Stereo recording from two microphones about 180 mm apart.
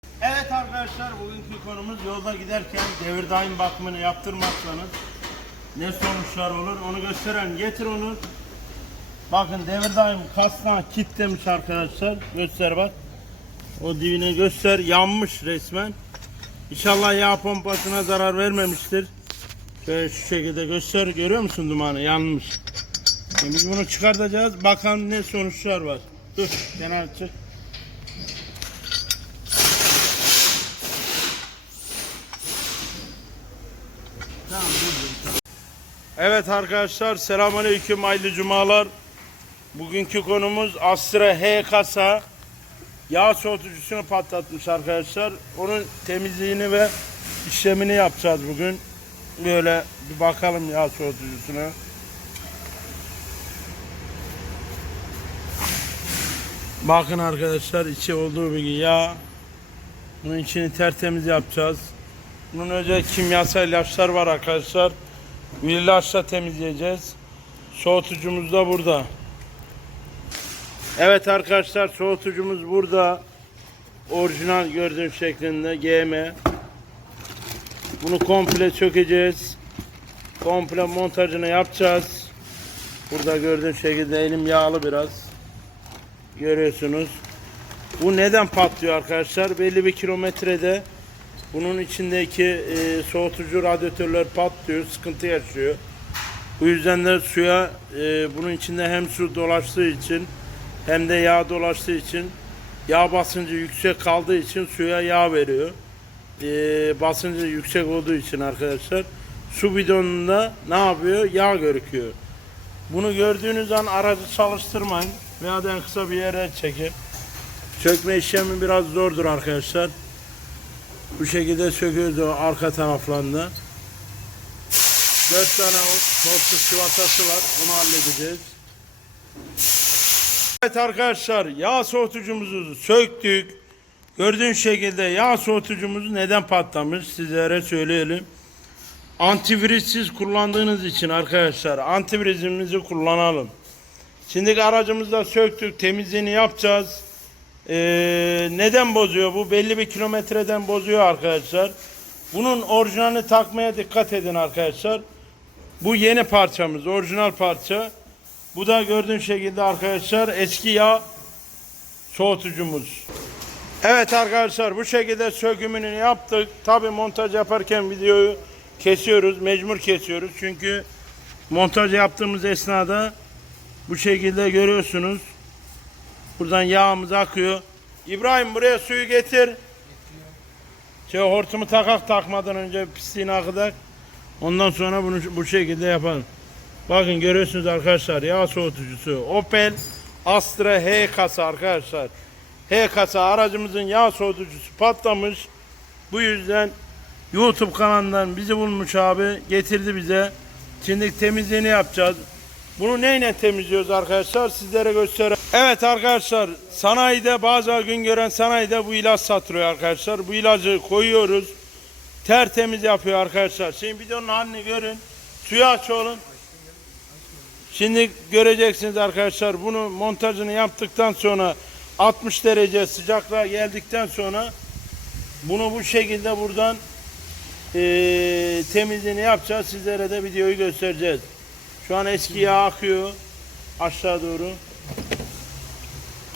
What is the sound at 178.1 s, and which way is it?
Speech, 5° right (ahead or behind).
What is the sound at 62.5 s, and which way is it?
Speech, centre (ahead or behind).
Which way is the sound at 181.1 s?
Centre (ahead or behind).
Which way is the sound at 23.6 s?
50° right (ahead or behind).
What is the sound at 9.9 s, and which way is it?
Speech, 25° right (ahead or behind).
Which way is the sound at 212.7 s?
Centre (ahead or behind).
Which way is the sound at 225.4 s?
5° left (ahead or behind).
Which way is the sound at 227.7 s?
Centre (ahead or behind).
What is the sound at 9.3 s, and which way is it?
Speech, 10° right (ahead or behind).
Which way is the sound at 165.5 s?
Centre (ahead or behind).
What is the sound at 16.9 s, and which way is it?
Speech, 20° right (ahead or behind).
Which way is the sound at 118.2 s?
Centre (ahead or behind).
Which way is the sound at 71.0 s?
Centre (ahead or behind).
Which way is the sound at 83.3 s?
10° right (ahead or behind).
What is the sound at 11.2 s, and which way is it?
Speech, 50° right (ahead or behind).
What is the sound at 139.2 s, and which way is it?
A man's voice, 15° right (ahead or behind).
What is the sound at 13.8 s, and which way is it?
Speech, 25° right (ahead or behind).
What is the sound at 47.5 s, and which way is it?
Speech, 10° left (ahead or behind).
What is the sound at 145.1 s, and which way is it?
A man's voice, 15° right (ahead or behind).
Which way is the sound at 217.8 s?
Centre (ahead or behind).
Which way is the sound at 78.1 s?
5° right (ahead or behind).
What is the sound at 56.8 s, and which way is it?
Speech, 5° right (ahead or behind).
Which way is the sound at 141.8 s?
Centre (ahead or behind).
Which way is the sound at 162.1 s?
5° left (ahead or behind).